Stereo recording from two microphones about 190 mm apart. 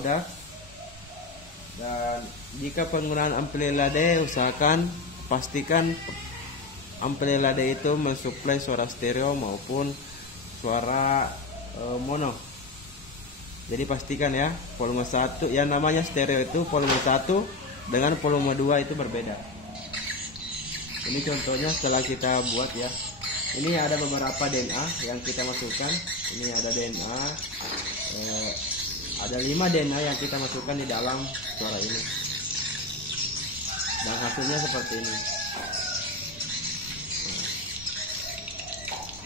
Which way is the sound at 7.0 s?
45° left (ahead or behind).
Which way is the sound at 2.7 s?
45° left (ahead or behind).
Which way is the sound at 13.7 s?
40° left (ahead or behind).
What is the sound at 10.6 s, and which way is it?
Speech, 40° left (ahead or behind).